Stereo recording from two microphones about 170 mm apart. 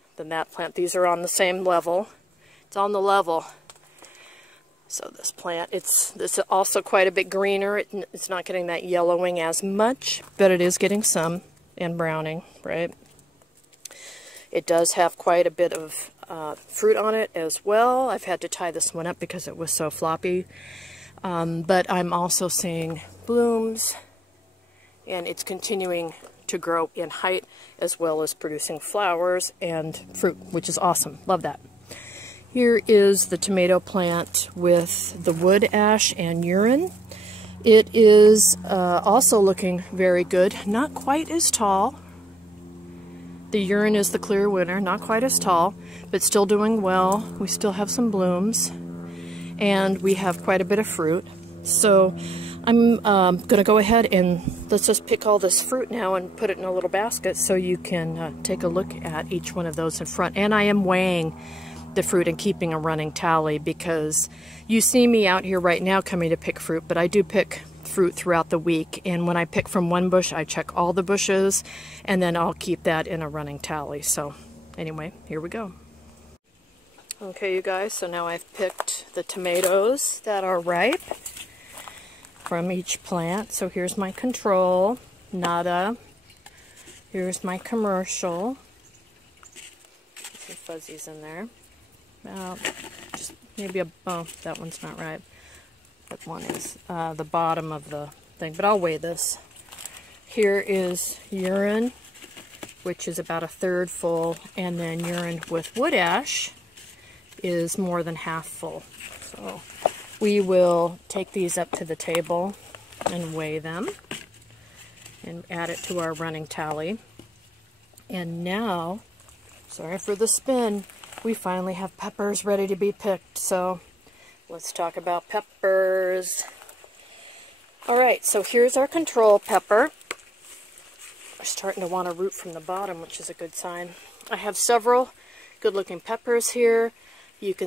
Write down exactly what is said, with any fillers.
than that plant. These are on the same level. It's on the level. So this plant, it's, it's also quite a bit greener. It, it's not getting that yellowing as much, but it is getting some, and browning, right? It does have quite a bit of uh, fruit on it as well. I've had to tie this one up because it was so floppy. Um, but I'm also seeing blooms, and it's continuing to grow in height as well as producing flowers and fruit, which is awesome. Love that. Here is the tomato plant with the wood ash and urine. It is uh, also looking very good. Not quite as tall. The urine is the clear winner. Not quite as tall, but still doing well. We still have some blooms, and we have quite a bit of fruit. So I'm um, going to go ahead and let's just pick all this fruit now and put it in a little basket so you can uh, take a look at each one of those in front. And I am weighing the fruit and keeping a running tally, because you see me out here right now coming to pick fruit, but I do pick fruit throughout the week, and when I pick from one bush I check all the bushes, and then I'll keep that in a running tally. So anyway, here we go. Okay, you guys, so now I've picked the tomatoes that are ripe from each plant. So here's my control, nada. Here's my commercial. Some fuzzies in there. Uh, just maybe a, oh, that one's not ripe. That one is uh, the bottom of the thing, but I'll weigh this. Here is urine, which is about a third full, and then urine with wood ash is more than half full. So we will take these up to the table and weigh them and add it to our running tally. And now, sorry for the spin, we finally have peppers ready to be picked. So let's talk about peppers. Alright, so here's our control pepper. We're starting to want to root from the bottom, which is a good sign. I have several good looking peppers here. You can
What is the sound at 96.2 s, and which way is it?
Speech, 5° right (ahead or behind).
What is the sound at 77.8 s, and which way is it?
Speech, 25° left (ahead or behind).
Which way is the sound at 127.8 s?
35° right (ahead or behind).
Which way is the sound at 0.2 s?
10° left (ahead or behind).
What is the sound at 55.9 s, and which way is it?
Speech, centre (ahead or behind).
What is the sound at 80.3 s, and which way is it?
Speech, 15° left (ahead or behind).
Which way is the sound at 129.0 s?
Centre (ahead or behind).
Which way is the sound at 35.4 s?
50° right (ahead or behind).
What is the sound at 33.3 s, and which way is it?
Speech, 5° right (ahead or behind).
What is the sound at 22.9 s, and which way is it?
Speech, 15° left (ahead or behind).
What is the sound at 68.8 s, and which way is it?
Speech, centre (ahead or behind).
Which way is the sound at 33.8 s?
25° right (ahead or behind).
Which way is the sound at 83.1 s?
20° right (ahead or behind).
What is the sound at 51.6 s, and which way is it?
Speech, 40° right (ahead or behind).